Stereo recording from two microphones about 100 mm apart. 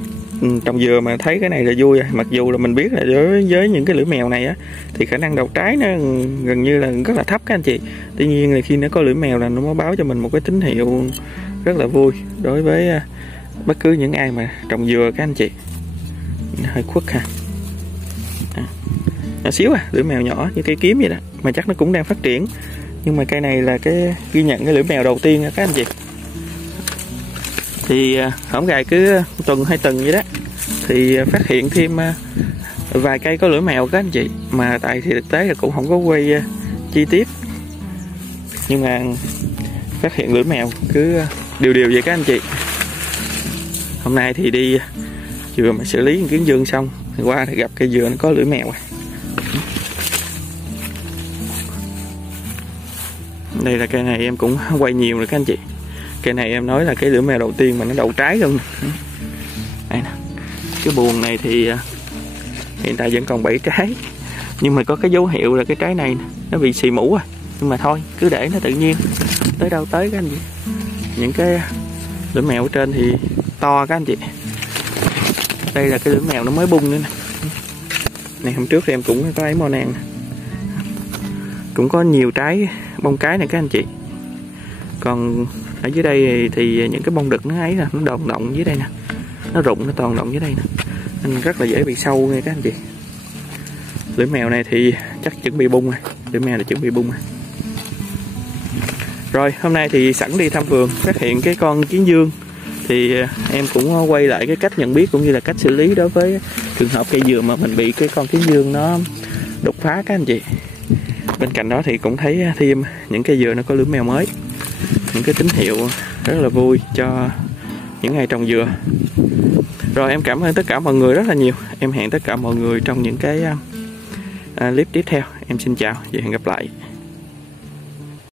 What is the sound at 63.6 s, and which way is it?
Speech, 20° right (ahead or behind).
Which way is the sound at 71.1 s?
25° right (ahead or behind).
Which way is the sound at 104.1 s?
10° left (ahead or behind).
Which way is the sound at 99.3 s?
5° left (ahead or behind).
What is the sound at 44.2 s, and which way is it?
Speech, 5° left (ahead or behind).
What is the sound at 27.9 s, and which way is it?
Speech, 15° left (ahead or behind).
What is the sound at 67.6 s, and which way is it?
Speech, 10° left (ahead or behind).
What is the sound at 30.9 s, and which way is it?
Speech, 20° right (ahead or behind).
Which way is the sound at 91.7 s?
15° right (ahead or behind).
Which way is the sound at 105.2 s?
20° left (ahead or behind).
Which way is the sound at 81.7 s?
15° right (ahead or behind).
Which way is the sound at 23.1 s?
25° right (ahead or behind).